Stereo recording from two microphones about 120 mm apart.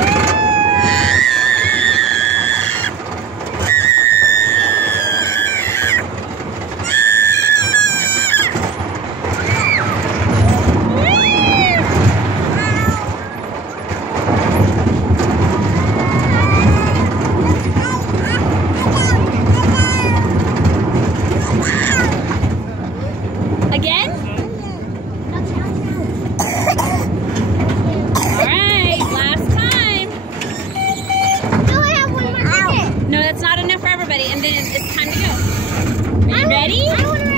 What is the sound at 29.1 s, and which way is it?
Music, 35° right (ahead or behind).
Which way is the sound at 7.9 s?
15° left (ahead or behind).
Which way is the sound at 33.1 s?
35° right (ahead or behind).